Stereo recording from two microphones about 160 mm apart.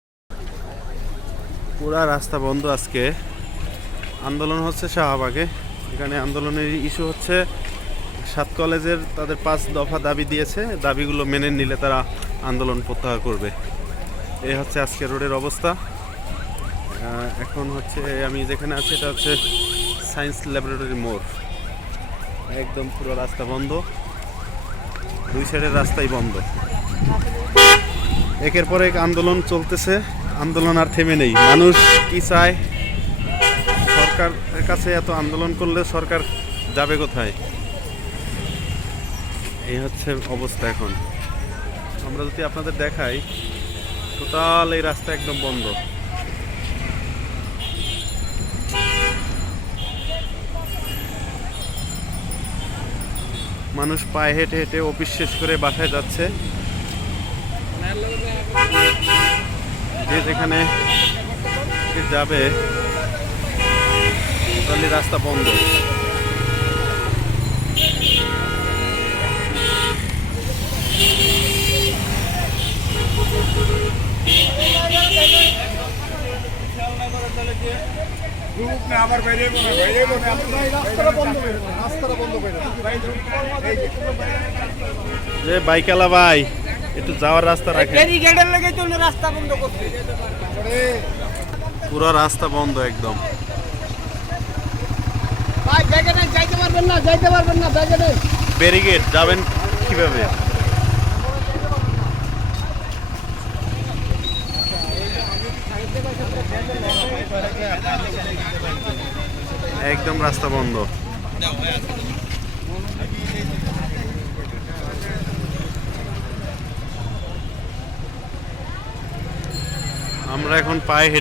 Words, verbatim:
পুরা রাস্তা বন্ধ আজকে। আন্দোলন হচ্ছে শাহবাগে। এখানে আন্দোলনের ইস্যু হচ্ছে সাত কলেজের তাদের পাঁচ দফা দাবি দিয়েছে, দাবিগুলো মেনে নিলে তারা আন্দোলন প্রত্যাহার করবে। এই হচ্ছে আজকে রোডের অবস্থা। এখন হচ্ছে আমি যেখানে আছি এটা হচ্ছে সায়েন্স ল্যাবরেটরি মোড়। একদম পুরো রাস্তা বন্ধ, দুই সাইডের রাস্তাই বন্ধ। একের পর এক আন্দোলন চলতেছে, আন্দোলন আর থেমে নেই। মানুষ কি চায়? সরকারের কাছে এত আন্দোলন করলে সরকার যাবে কোথায়? এই হচ্ছে অবস্থা। এখন আমরা যদি আপনাদের দেখাই, টোটাল এই রাস্তা একদম বন্ধ। মানুষ পায়ে হেঁটে হেঁটে অফিস শেষ করে বাসায় যাচ্ছে। যে যেখানে যাবে টোটালি রাস্তা বন্ধ। আবার বাইরে যে বাইকালা ভাই একটু যাওয়ার রাস্তা রাখেন। পুরো রাস্তা বন্ধ একদম। ব্যারিকেড যাবেন কিভাবে? একদম রাস্তা বন্ধ। আমরা এখন পায়ে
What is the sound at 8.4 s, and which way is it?
Speech, 25° right (ahead or behind).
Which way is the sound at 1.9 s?
15° right (ahead or behind).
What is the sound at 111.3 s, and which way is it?
Vehicle, 80° right.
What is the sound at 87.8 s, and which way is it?
Speech, 60° right (ahead or behind).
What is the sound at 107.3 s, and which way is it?
Vehicle, 75° right (ahead or behind).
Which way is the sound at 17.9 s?
10° right (ahead or behind).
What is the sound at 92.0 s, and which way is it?
Speech, centre (ahead or behind).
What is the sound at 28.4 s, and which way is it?
Speech, 20° right (ahead or behind).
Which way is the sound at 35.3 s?
20° right (ahead or behind).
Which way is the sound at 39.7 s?
10° right (ahead or behind).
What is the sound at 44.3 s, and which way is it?
Speech, 5° right (ahead or behind).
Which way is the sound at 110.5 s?
15° right (ahead or behind).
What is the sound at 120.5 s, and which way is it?
Speech, 30° right (ahead or behind).